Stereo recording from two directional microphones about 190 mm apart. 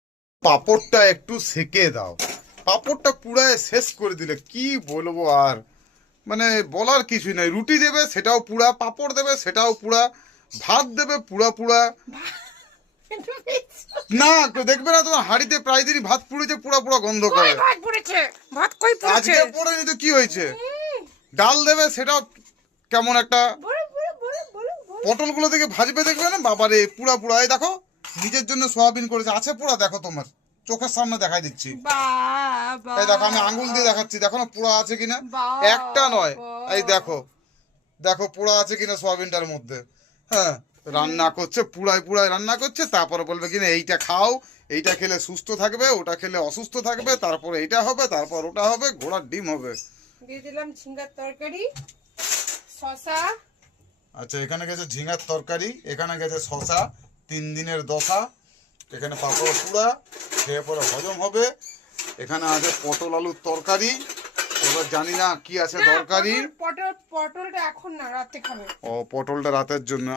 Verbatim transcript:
পাপড়টা একটু সেকে দাও। পাপড়টা পুরায় শেষ করে দিলে, কি বলবো আর, মানে বলার কিছুই নাই। রুটি দেবে সেটাও পুরা, পাপড় দেবে সেটাও পুরা, ভাত দেবে পুরা পুরা। না দেখবে না তোমার হাড়িতে প্রায় দিনই ভাত পুড়েছে, পুরা পুরা গন্ধ করে। আজকে পড়েনি তো কি হয়েছে? ডাল দেবে সেটাও কেমন একটা, পটলগুলো দেখে ভাজবে দেখবে না বাবারে পুরা পুরা। এই দেখো নিজের জন্য সোয়াবিন করেছে, আছে পুরা, দেখো তোমার চোখের সামনে দেখাই দিচ্ছি। এই দেখো আমি আঙ্গুল দিয়ে দেখাচ্ছি, দেখো না পুরা আছে কিনা, একটা নয়। এই দেখো দেখো পুরা আছে কিনা সোয়াবিনটার মধ্যে। হ্যাঁ রান্না করছে, পুরাই পুরাই রান্না করছে, তারপরে বলবে কিনা এইটা খাও, এইটা খেলে সুস্থ থাকবে, ওটা খেলে অসুস্থ থাকবে, তারপরে এইটা হবে, তারপর ওটা হবে, ঘোড়ার ডিম হবে। দিয়ে দিলাম ঝিঙ্গার তরকারি, শসা। আচ্ছা এখানে গেছে ঝিঙ্গার তরকারি, এখানে গেছে শসা, তিন দিনের দশা, এখানে পাপড় পুরা, খেয়ে পরে হজম হবে। এখানে আছে পটল আলুর তরকারি, এবার জানি না কি আছে তরকারি। পটল পটলটা এখন না, রাতে খাবে। ও পটলটা রাতের জন্য।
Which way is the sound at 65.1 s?
5° left (ahead or behind).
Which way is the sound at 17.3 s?
10° right (ahead or behind).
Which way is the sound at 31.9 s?
Centre (ahead or behind).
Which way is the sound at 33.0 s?
20° left (ahead or behind).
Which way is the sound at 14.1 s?
10° left (ahead or behind).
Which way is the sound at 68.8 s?
5° right (ahead or behind).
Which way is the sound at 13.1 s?
15° right (ahead or behind).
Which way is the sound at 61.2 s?
15° left (ahead or behind).